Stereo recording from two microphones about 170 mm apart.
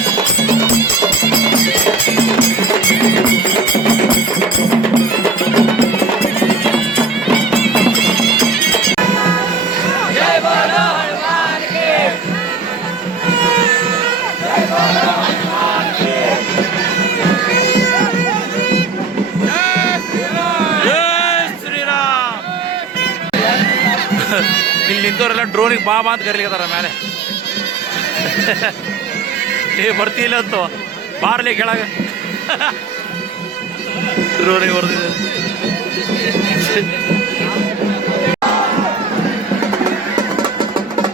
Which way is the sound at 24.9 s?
Centre (ahead or behind).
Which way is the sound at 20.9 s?
40° left (ahead or behind).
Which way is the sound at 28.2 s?
85° left.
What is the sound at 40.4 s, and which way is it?
Music, 25° right (ahead or behind).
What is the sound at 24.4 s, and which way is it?
Music, 80° left.